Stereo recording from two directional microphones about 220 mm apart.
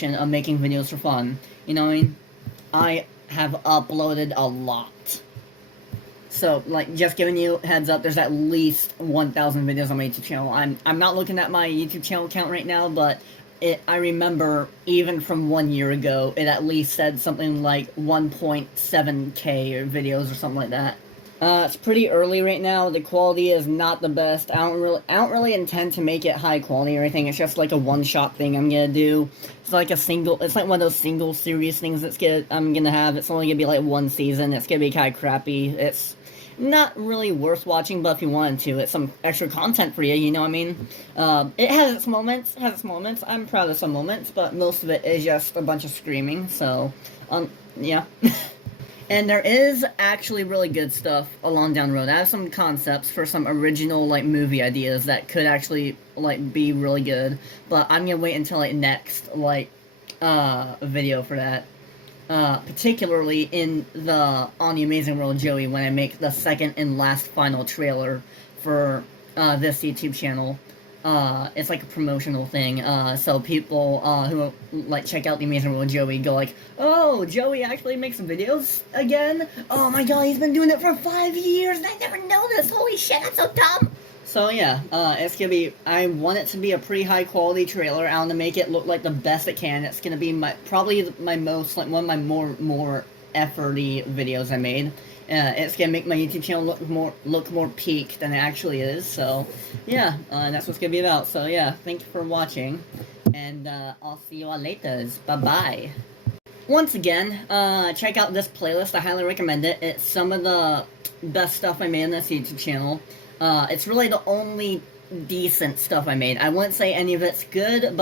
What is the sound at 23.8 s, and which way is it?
Speech, 25° left (ahead or behind).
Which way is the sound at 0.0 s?
35° left (ahead or behind).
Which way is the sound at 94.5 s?
40° left (ahead or behind).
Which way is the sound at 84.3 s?
35° left (ahead or behind).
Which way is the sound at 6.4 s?
40° left (ahead or behind).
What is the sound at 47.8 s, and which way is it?
Speech, 35° left (ahead or behind).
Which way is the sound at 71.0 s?
45° left (ahead or behind).